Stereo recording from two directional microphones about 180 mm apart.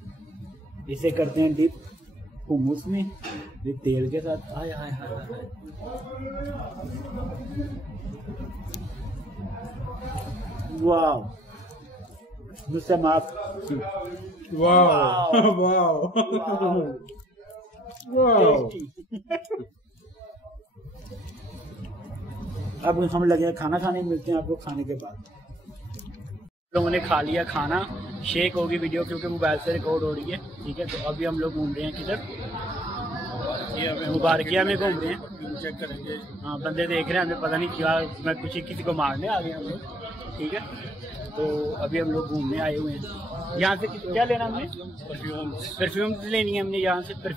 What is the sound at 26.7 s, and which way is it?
A man's voice, 5° right (ahead or behind).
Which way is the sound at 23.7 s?
15° right (ahead or behind).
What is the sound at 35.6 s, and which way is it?
A man's voice, 20° left (ahead or behind).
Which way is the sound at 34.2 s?
5° right (ahead or behind).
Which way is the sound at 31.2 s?
5° right (ahead or behind).